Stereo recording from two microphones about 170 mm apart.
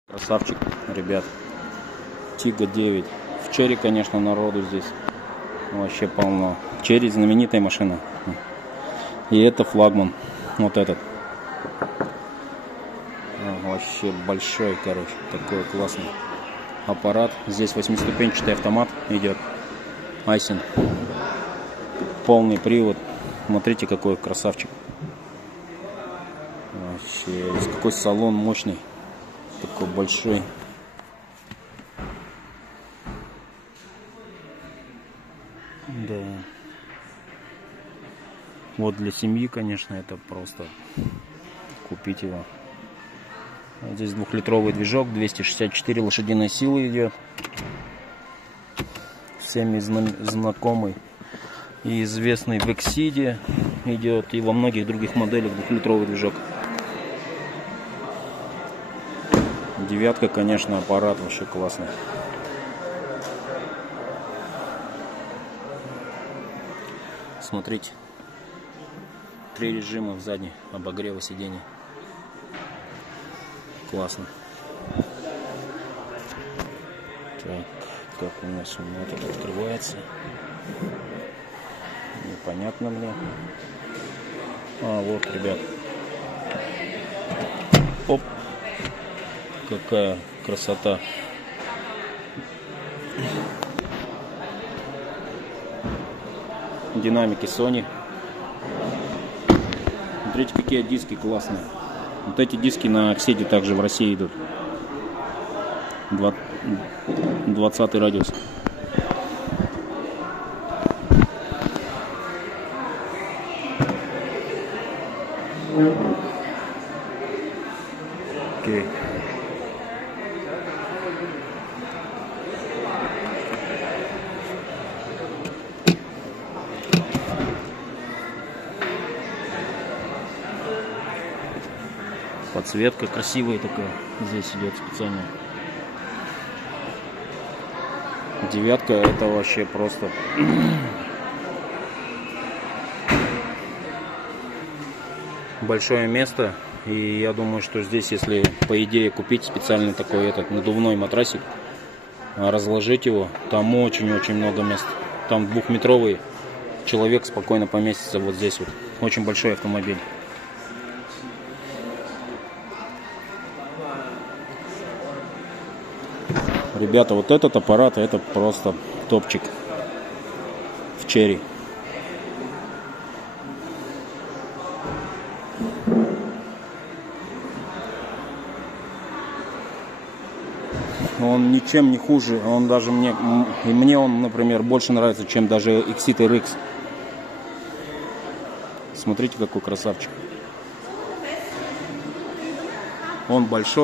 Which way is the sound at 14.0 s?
25° right (ahead or behind).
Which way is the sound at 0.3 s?
15° right (ahead or behind).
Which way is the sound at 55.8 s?
15° right (ahead or behind).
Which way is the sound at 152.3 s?
30° right (ahead or behind).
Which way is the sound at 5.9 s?
50° right (ahead or behind).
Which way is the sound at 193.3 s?
20° left (ahead or behind).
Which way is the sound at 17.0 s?
25° right (ahead or behind).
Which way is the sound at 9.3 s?
40° right (ahead or behind).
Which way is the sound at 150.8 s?
30° right (ahead or behind).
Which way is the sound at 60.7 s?
45° right (ahead or behind).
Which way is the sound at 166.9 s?
35° right (ahead or behind).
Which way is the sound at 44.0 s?
10° right (ahead or behind).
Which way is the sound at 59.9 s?
50° right (ahead or behind).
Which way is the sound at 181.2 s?
20° right (ahead or behind).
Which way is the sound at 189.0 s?
20° right (ahead or behind).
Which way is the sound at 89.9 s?
30° right (ahead or behind).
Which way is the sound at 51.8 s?
Centre (ahead or behind).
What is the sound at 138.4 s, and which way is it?
Speech, 25° right (ahead or behind).